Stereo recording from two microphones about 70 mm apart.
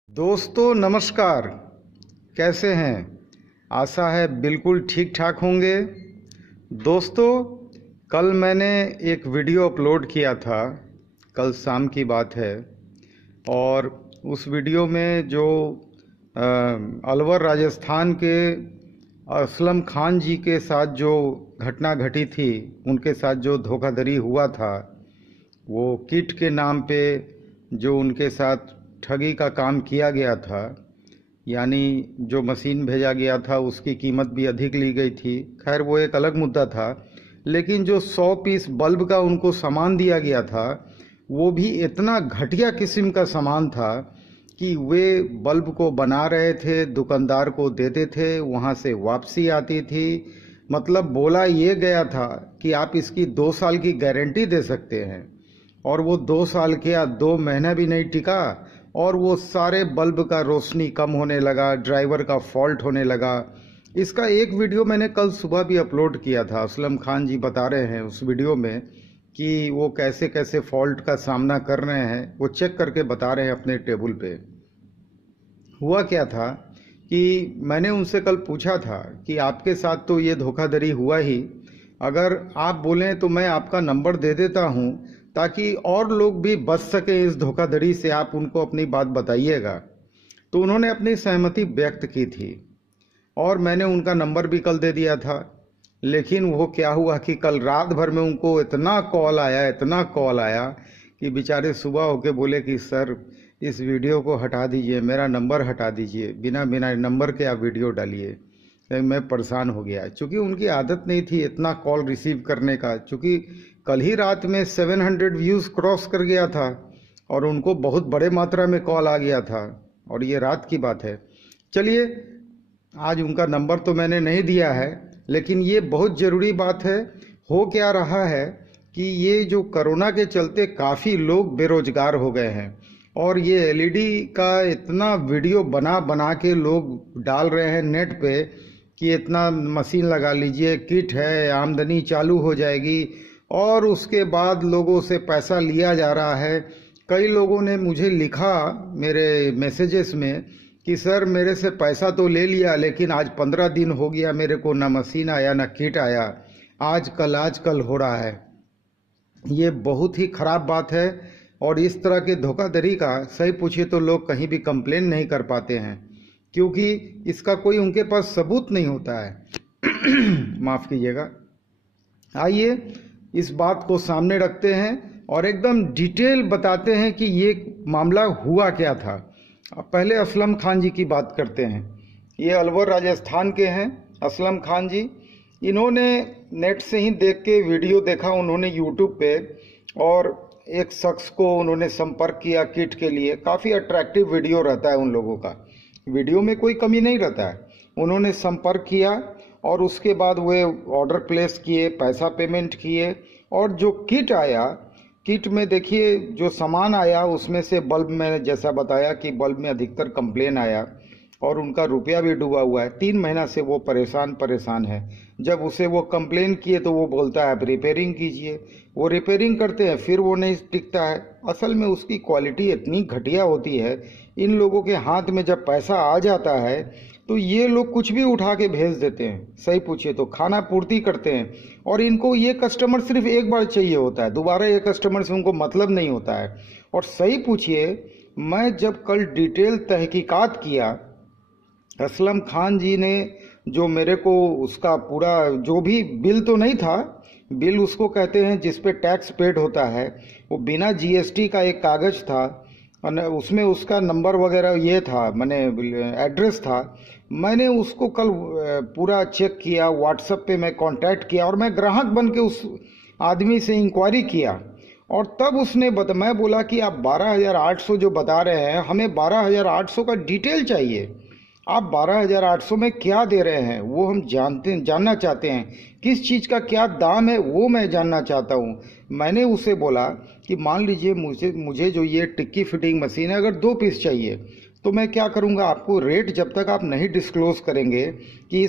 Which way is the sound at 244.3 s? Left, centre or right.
Left.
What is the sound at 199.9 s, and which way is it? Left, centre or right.
A man's voice, left.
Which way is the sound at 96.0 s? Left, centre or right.
Left.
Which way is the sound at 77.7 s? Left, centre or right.
Left.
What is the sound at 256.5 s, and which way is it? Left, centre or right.
A man's voice, left.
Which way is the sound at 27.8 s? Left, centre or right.
Left.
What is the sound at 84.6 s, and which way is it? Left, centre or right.
A man's voice, left.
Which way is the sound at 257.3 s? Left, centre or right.
Left.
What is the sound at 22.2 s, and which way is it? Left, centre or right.
A man's voice, left.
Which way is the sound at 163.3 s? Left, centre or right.
Left.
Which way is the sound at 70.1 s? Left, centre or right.
Centre.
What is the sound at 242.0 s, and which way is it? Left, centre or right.
A man's voice, left.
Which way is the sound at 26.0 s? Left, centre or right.
Left.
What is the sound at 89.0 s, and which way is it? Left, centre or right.
Speech, left.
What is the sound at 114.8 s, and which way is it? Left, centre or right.
A man's voice, left.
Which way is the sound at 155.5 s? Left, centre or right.
Left.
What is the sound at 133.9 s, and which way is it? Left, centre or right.
A man's voice, left.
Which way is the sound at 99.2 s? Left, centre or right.
Left.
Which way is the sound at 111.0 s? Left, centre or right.
Left.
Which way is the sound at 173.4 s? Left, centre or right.
Left.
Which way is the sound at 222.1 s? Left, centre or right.
Left.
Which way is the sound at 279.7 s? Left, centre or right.
Left.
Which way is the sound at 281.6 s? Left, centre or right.
Left.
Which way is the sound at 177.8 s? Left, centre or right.
Left.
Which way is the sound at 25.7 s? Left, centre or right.
Left.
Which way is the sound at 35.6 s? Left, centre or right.
Left.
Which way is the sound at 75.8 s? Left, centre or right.
Left.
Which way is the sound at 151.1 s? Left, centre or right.
Left.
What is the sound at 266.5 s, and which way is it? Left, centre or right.
A man's voice, left.